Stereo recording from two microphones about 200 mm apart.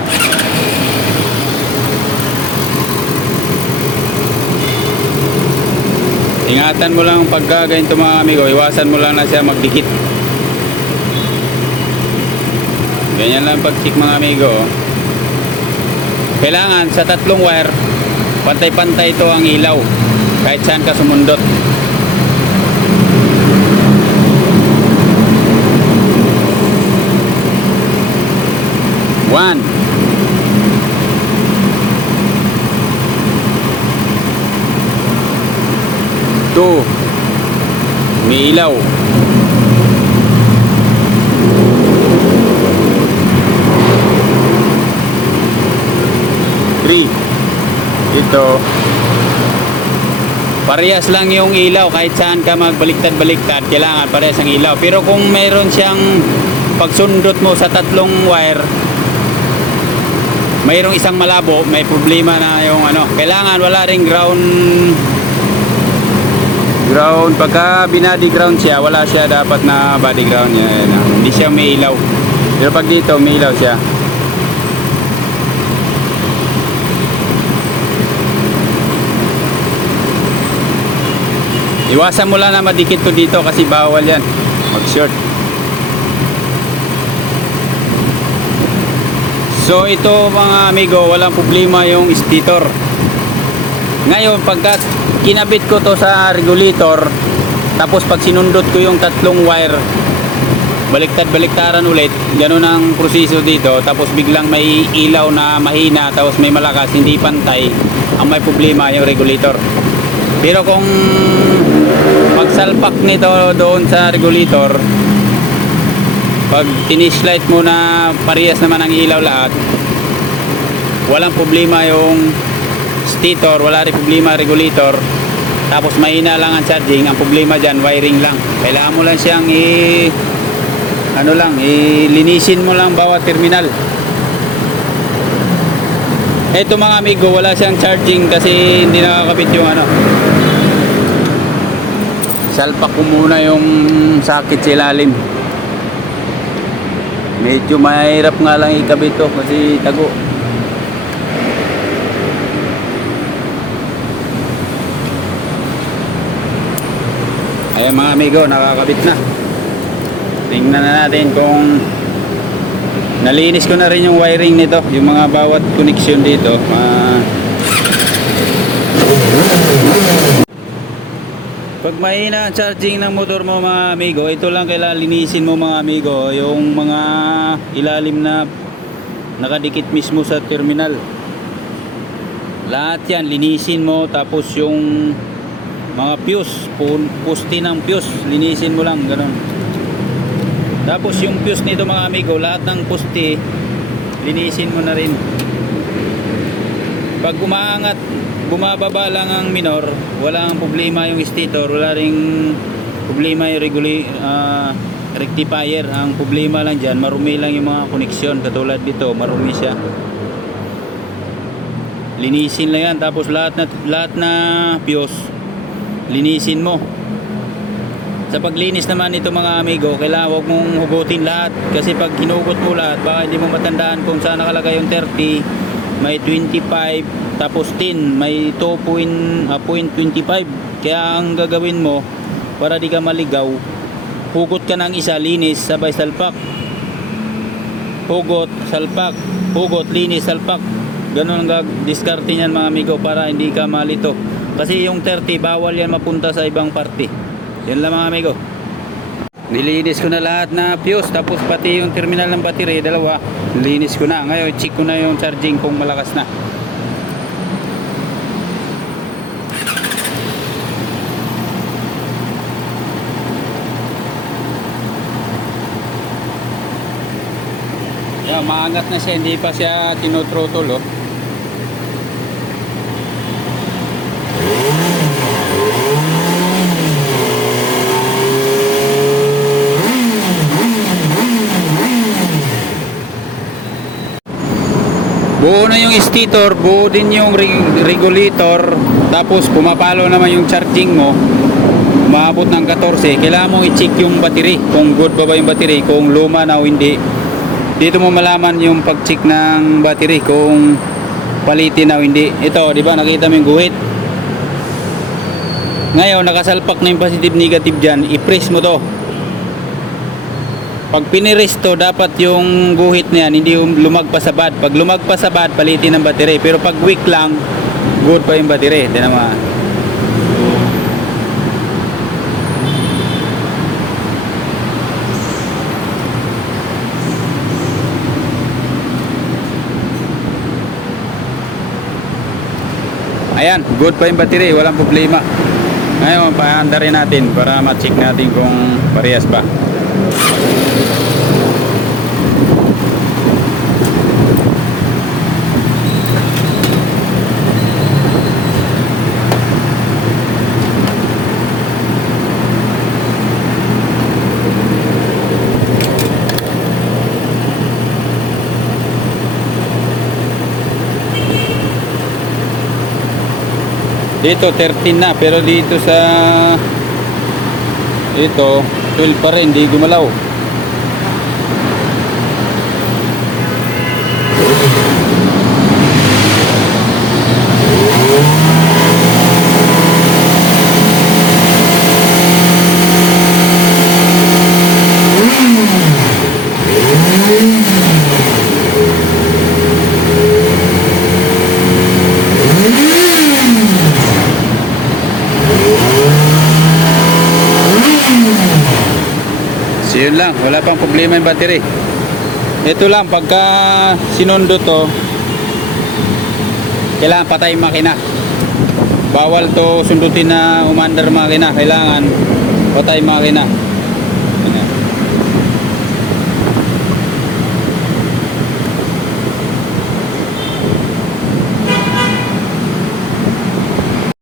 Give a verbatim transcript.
Ingatan mo lang pagka ganito mga amigo, iwasan mo lang na siya magdikit. Ganyan lang pag-check mga amigo. Kailangan sa tatlong wire pantay-pantay ito ang ilaw kahit saan ka sumundot. One. Two. May ilaw. Three. Ito. Parehas lang yung ilaw kahit saan ka magbaliktad-baliktad, kailangan parehas ang ilaw. Pero kung mayroon siyang pagsundot mo sa tatlong wire, mayroong isang malabo, may problema na yung ano. Kailangan wala ring ground ground pagka binody ground siya, wala siya dapat na body ground niya, hindi siya may ilaw. Pero pag dito may ilaw siya. Iwasan mo lang na madikit to dito kasi bawal yan mag short. So ito mga amigo, walang problema yung stator. Ngayon pagka kinabit ko to sa regulator, tapos pag sinundot ko yung tatlong wire, baliktad-baliktaran ulit, ganun ang proseso dito. Tapos biglang may ilaw na mahina, tapos may malakas, hindi pantay, ang may problema yung regulator. Pero kung magsalpak nito doon sa regulator, pag tinislight mo na parehas naman ang ilaw lahat, walang problema yung stator, wala rin problema regulator. Tapos mahina lang ang charging, ang problema dyan wiring lang. Kailangan mo lang siyang i ano lang, ilinisin mo lang bawat terminal. Ito mga amigo, wala siyang charging kasi hindi nakakabit yung ano. Salpak ko muna yung sakit sa ilalim. Medyo mahirap nga lang ikabit to kasi tago. Ayan mga amigo, nakakabit na. Tingnan na natin kung nalinis ko na rin yung wiring nito, yung mga bawat connection dito. Uh, pag mahina ang charging ng motor mo mga amigo, ito lang kailangan linisin mo mga amigo, yung mga ilalim na nakadikit mismo sa terminal. Lahat yan linisin mo, tapos yung mga fuse, pusti ng fuse, linisin mo lang, ganun. Tapos yung fuse nito mga amigo, lahat ng pusti linisin mo na rin. Pag umaangat, bumababa lang ang minor, walang problema yung stator, wala ring problema yung regula uh, rectifier. Ang problema lang dyan, marumi lang yung mga koneksyon, katulad dito, marumi siya. Linisin lang yan, tapos lahat na, lahat na fuse linisin mo. Sa paglinis naman ito mga amigo, kailangan huwag mong hugutin lahat, kasi pag hinugot mo lahat baka hindi mo matandaan kung saan nakalagay yung thirty, may twenty-five, tapos ten, may two point two five. Kaya ang gagawin mo para di ka maligaw, hugot ka ng isa, linis, sabay salpak. Hugot, salpak, hugot, linis, salpak. Ganun ang diskarte niyan mga amigo para hindi ka malito. Kasi yung thirty, bawal yan mapunta sa ibang parte. Yan lang mga amigo. Nilinis ko na lahat na fuse, tapos pati yung terminal ng battery, dalawa, nilinis ko na. Ngayon, check ko na yung charging kung malakas na. Yan, maangat na siya, hindi pa siya tinotrotol, oh. Buo na yung stator, buo din yung regulator, tapos pumapalo naman yung charging mo, maabot ng fourteen. Kailangan mong i-check yung battery, kung good ba ba yung battery, kung luma na o hindi. Dito mo malaman yung pag-check ng battery, kung palitin na o hindi. Ito, di ba, nakita mo yung guhit. Ngayon, nakasalpak na yung positive negative dyan, i-press mo to. Pag piniris to, dapat yung guhit na yan hindi lumagpas sa bad. Pag lumagpas sa bad, palitin ng battery. Pero pag weak lang, good pa yung battery. Tignan mo. Ayan, good pa yung battery, walang problema. Ngayon, paanda rin natin para ma-check natin kung parehas pa. Dito thirteen na, pero dito sa ito twelve pa rin, di gumalaw. Yun lang, wala pang problema yung battery. Ito lang, pagka sinundo to, kailangan patay makina. Bawal to sundutin na umandar makina. Kailangan patay makina. Ayan.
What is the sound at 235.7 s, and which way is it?
Speech, 35° right (ahead or behind).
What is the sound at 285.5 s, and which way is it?
Speech, 60° right (ahead or behind).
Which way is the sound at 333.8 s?
50° right (ahead or behind).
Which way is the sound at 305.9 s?
35° right (ahead or behind).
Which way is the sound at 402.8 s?
35° right (ahead or behind).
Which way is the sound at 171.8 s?
45° right (ahead or behind).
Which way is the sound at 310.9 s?
30° right (ahead or behind).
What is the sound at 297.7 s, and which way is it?
Speech, 40° right (ahead or behind).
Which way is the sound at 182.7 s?
30° right (ahead or behind).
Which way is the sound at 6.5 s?
30° right (ahead or behind).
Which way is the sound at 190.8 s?
40° right (ahead or behind).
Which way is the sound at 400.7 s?
45° right (ahead or behind).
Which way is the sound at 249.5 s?
45° right (ahead or behind).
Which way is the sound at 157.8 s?
40° right (ahead or behind).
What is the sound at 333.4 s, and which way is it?
Speech, 35° right (ahead or behind).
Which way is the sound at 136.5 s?
35° right (ahead or behind).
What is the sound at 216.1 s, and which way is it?
Speech, 35° right (ahead or behind).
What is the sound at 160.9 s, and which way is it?
Speech, 35° right (ahead or behind).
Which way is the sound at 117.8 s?
30° right (ahead or behind).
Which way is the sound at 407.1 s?
35° right (ahead or behind).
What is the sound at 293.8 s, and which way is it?
Speech, 90° right.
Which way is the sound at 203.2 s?
40° right (ahead or behind).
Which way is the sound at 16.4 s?
35° right (ahead or behind).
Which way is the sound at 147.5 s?
10° right (ahead or behind).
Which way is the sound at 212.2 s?
35° right (ahead or behind).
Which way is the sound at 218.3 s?
35° right (ahead or behind).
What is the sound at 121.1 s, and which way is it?
Speech, 35° right (ahead or behind).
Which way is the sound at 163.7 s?
40° right (ahead or behind).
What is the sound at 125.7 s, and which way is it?
Speech, 30° right (ahead or behind).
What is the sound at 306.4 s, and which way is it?
Speech, 35° right (ahead or behind).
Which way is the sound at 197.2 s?
35° right (ahead or behind).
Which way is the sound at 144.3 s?
10° right (ahead or behind).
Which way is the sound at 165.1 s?
35° right (ahead or behind).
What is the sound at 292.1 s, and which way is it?
Speech, 45° right (ahead or behind).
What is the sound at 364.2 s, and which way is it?
Speech, 30° right (ahead or behind).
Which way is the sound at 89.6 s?
35° right (ahead or behind).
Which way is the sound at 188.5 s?
30° right (ahead or behind).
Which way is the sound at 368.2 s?
25° right (ahead or behind).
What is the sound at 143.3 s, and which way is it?
Speech, 25° right (ahead or behind).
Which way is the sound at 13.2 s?
35° right (ahead or behind).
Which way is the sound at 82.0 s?
30° right (ahead or behind).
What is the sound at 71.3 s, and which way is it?
Speech, 30° right (ahead or behind).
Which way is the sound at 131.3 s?
45° right (ahead or behind).